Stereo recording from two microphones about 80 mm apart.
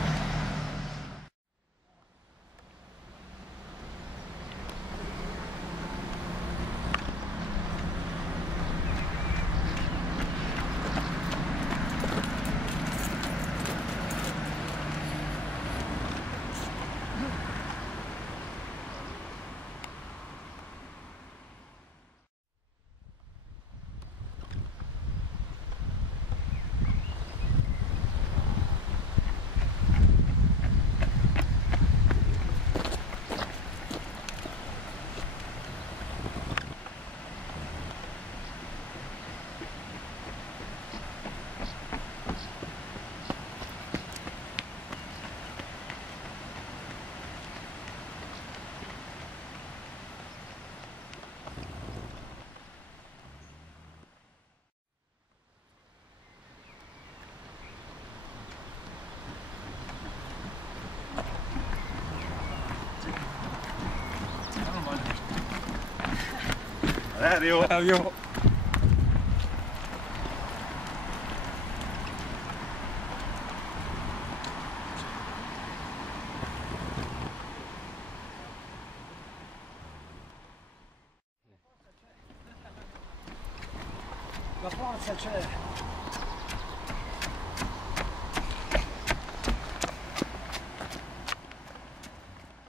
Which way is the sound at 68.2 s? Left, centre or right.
Right.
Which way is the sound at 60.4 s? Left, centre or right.
Centre.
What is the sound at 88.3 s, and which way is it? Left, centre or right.
Chop, centre.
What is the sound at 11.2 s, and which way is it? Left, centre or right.
Clip-clop, centre.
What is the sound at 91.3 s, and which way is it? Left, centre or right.
Walk, centre.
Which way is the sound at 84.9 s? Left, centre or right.
Centre.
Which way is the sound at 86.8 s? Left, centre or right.
Centre.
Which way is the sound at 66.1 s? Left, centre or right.
Centre.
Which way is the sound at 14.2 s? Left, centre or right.
Centre.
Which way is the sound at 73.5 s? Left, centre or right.
Centre.